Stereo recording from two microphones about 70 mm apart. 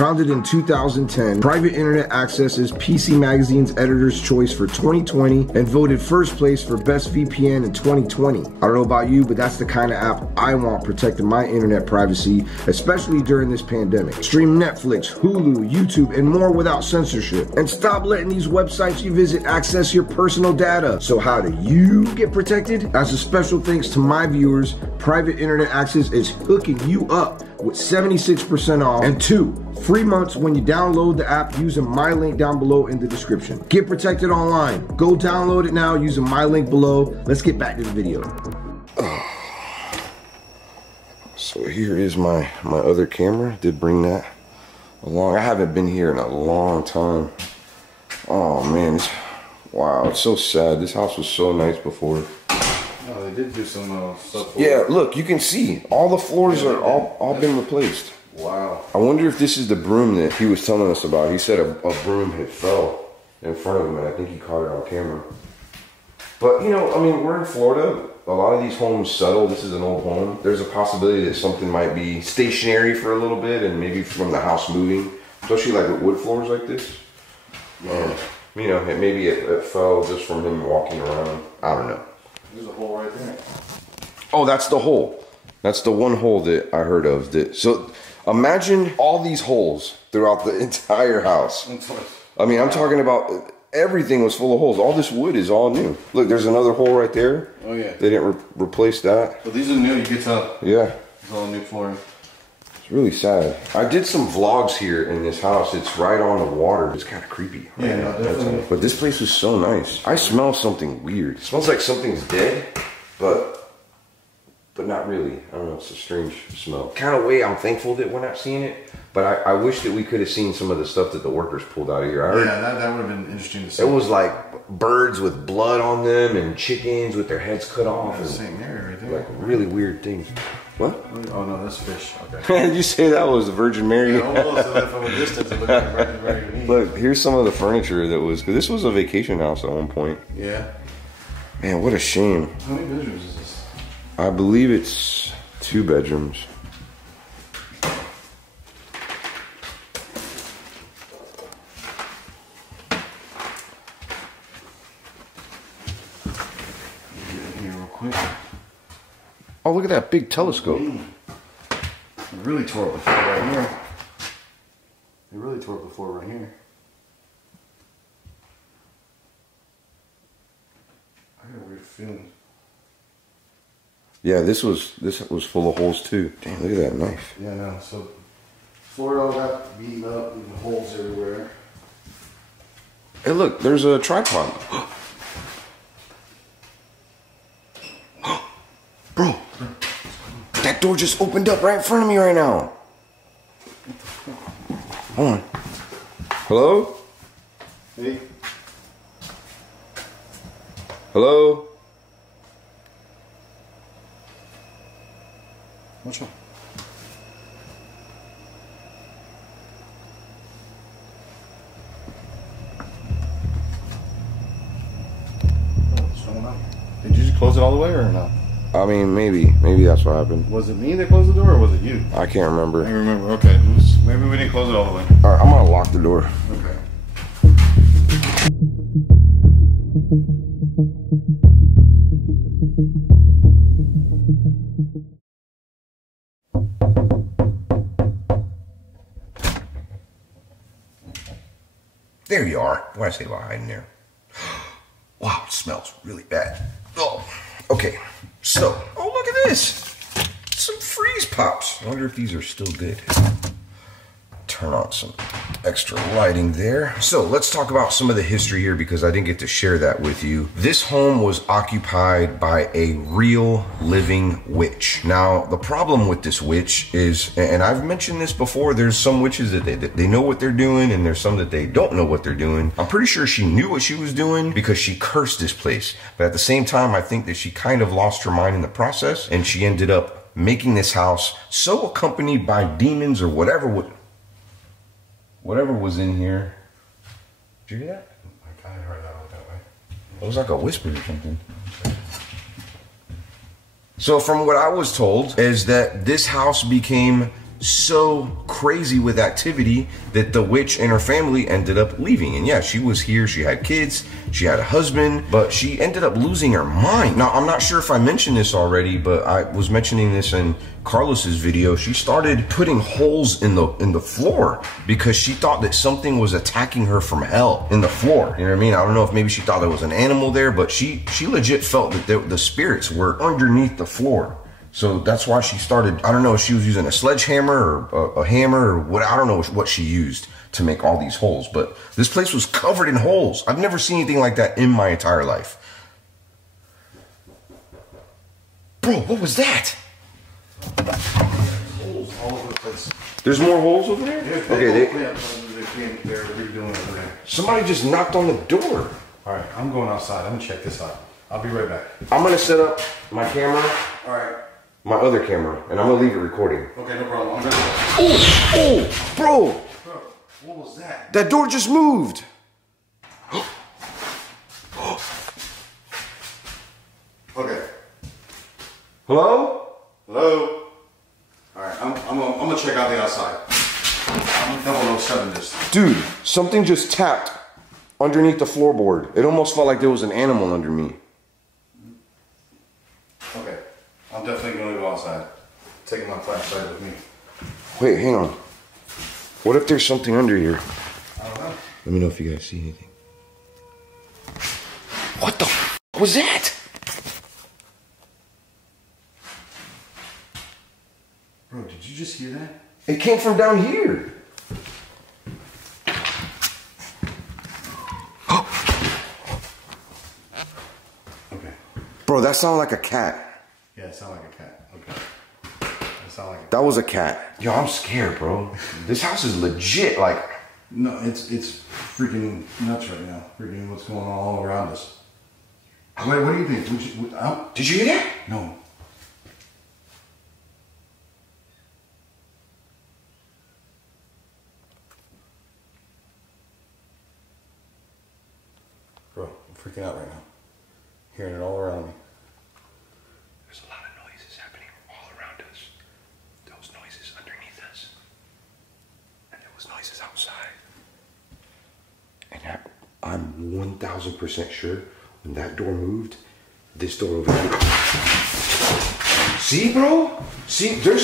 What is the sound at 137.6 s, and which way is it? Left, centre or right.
Speech, centre.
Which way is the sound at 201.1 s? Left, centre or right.
Centre.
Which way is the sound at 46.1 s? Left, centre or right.
Centre.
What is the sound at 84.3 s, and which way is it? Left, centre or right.
Speech, centre.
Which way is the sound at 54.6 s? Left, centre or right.
Centre.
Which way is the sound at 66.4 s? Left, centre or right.
Centre.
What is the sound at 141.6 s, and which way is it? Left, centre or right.
Speech, centre.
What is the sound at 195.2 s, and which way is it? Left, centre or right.
Speech, right.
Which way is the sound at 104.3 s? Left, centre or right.
Centre.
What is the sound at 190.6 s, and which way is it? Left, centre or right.
Speech, centre.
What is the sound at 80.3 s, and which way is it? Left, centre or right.
Speech, centre.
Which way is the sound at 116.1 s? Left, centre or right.
Centre.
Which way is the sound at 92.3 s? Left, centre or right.
Centre.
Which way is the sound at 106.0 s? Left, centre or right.
Centre.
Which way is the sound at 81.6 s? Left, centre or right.
Centre.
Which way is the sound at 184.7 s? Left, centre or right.
Centre.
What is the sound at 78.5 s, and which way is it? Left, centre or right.
Speech, centre.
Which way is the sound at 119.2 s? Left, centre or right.
Centre.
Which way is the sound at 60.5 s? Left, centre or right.
Centre.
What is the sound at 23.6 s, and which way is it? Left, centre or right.
Speech, centre.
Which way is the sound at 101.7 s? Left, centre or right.
Centre.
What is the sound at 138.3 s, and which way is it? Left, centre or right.
Speech, centre.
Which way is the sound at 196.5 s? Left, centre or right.
Centre.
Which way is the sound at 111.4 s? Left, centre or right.
Centre.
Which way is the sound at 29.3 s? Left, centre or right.
Left.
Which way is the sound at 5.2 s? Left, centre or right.
Centre.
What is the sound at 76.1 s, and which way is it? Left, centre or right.
Speech, centre.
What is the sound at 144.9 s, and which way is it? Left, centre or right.
Speech, left.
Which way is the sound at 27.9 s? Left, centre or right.
Centre.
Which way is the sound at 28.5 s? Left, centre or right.
Centre.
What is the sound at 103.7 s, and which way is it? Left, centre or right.
Speech, centre.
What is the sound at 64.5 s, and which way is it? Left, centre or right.
Speech, centre.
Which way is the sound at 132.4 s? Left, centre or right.
Centre.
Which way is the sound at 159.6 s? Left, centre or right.
Centre.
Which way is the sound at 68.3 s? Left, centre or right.
Centre.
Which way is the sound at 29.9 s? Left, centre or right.
Centre.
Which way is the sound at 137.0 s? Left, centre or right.
Left.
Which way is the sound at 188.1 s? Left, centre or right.
Centre.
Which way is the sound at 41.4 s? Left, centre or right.
Centre.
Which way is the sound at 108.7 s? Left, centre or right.
Left.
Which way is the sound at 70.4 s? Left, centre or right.
Centre.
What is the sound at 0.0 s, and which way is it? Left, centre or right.
Speech, centre.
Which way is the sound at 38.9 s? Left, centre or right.
Centre.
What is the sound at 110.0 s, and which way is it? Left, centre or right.
Speech, left.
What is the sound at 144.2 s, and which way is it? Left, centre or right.
Speech, centre.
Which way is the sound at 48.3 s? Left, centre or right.
Centre.